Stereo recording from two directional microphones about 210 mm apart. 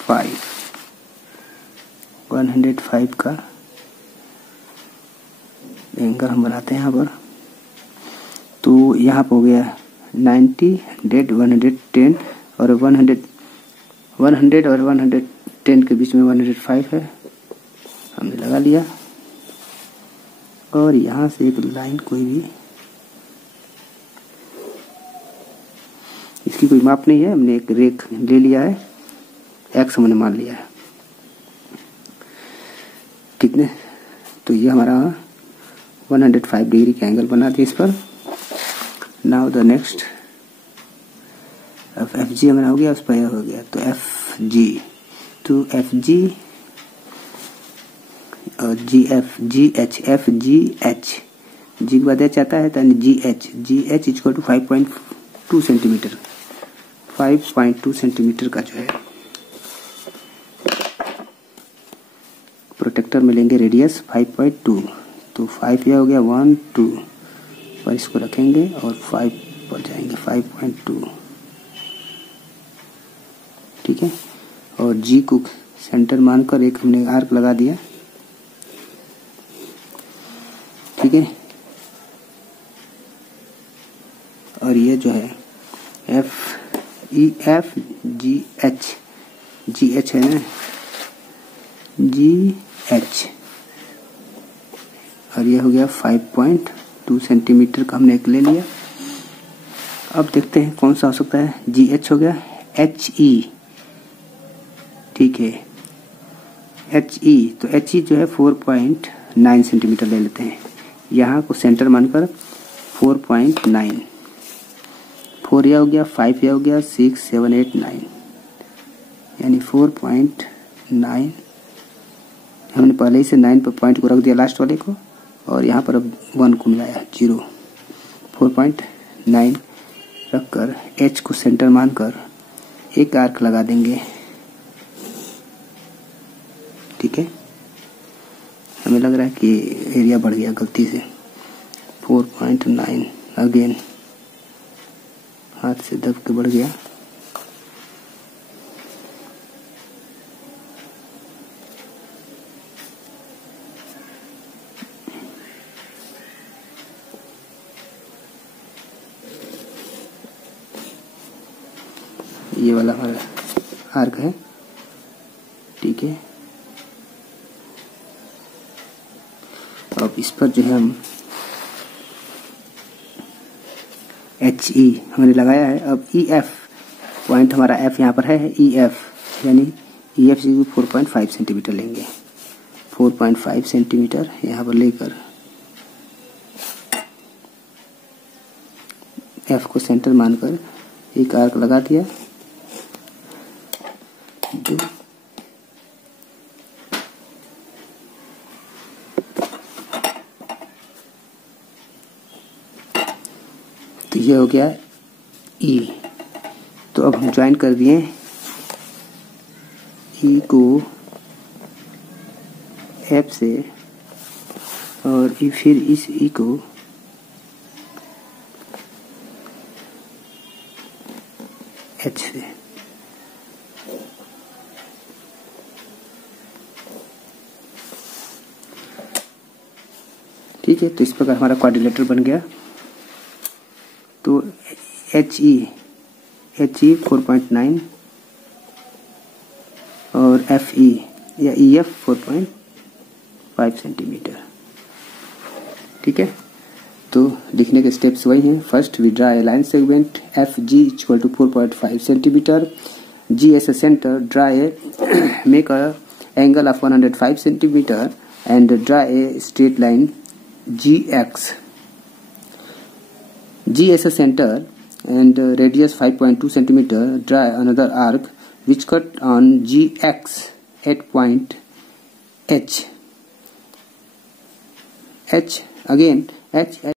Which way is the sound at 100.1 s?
10° left (ahead or behind).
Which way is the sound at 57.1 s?
5° left (ahead or behind).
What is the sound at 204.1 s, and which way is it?
Speech, 15° left (ahead or behind).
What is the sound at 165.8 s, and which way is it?
Speech, 20° left (ahead or behind).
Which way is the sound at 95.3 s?
15° left (ahead or behind).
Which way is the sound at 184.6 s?
20° left (ahead or behind).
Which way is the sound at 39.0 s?
10° left (ahead or behind).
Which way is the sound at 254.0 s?
15° left (ahead or behind).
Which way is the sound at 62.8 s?
15° left (ahead or behind).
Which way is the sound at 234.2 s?
10° left (ahead or behind).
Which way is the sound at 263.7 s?
20° left (ahead or behind).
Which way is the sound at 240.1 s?
10° left (ahead or behind).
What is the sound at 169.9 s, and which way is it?
Speech, 20° left (ahead or behind).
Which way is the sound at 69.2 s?
20° left (ahead or behind).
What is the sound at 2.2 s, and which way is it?
Speech, 15° left (ahead or behind).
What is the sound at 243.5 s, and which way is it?
Speech, 10° left (ahead or behind).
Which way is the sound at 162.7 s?
25° left (ahead or behind).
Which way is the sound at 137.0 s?
15° right (ahead or behind).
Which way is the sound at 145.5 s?
20° left (ahead or behind).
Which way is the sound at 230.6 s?
20° left (ahead or behind).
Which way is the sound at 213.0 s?
15° left (ahead or behind).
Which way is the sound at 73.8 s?
20° left (ahead or behind).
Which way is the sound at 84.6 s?
30° left (ahead or behind).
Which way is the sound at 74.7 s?
20° left (ahead or behind).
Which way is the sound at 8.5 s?
15° left (ahead or behind).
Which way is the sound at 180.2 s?
15° left (ahead or behind).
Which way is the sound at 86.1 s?
10° left (ahead or behind).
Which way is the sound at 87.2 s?
5° left (ahead or behind).